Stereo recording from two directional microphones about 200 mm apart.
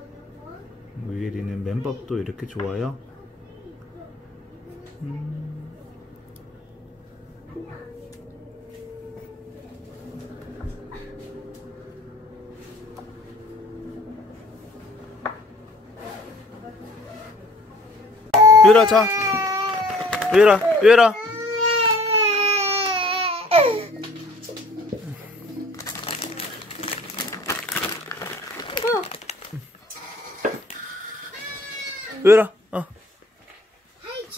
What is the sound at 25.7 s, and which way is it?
Music, 20° left (ahead or behind).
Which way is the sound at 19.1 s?
15° right (ahead or behind).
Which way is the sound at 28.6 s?
25° left (ahead or behind).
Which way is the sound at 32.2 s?
10° right (ahead or behind).